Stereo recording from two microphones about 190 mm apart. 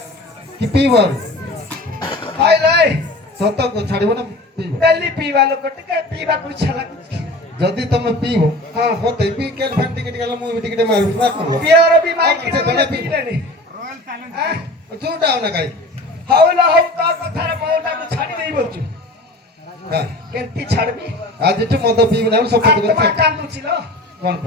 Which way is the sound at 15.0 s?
60° right (ahead or behind).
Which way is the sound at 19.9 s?
60° right (ahead or behind).